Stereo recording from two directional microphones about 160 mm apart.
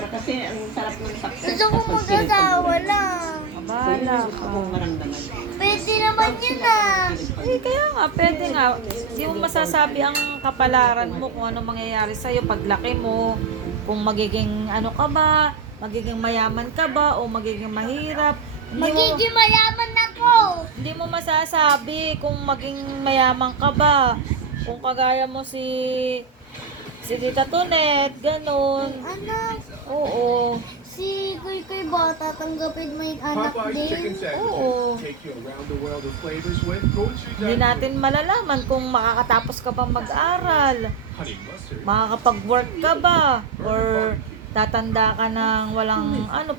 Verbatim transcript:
Kasi ang sarap ng sakto. Gusto ko mag-asawa lang. Abala ka. Pwede naman yun ah. Eh, kaya nga, pwede nga. Hindi mo masasabi ang kapalaran mo kung ano mangyayari sa'yo paglaki mo. Kung magiging ano ka ba, magiging mayaman ka ba, o magiging mahirap. Hindi magiging mo, mayaman ako. Hindi mo masasabi kung maging mayaman ka ba. Kung kagaya mo si si Tita Tonet, ganun. Anak. Oo. Si Kuy Kuy ba, tatanggapin mo yung anak din? Oo. Hindi natin malalaman kung makakatapos ka ba mag-aral. Makakapag-work ka ba? Or tatanda ka ng walang ano,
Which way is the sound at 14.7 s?
35° right (ahead or behind).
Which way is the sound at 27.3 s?
35° right (ahead or behind).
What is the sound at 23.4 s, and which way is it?
A woman's voice, 35° right (ahead or behind).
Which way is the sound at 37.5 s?
40° right (ahead or behind).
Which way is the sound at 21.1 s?
30° right (ahead or behind).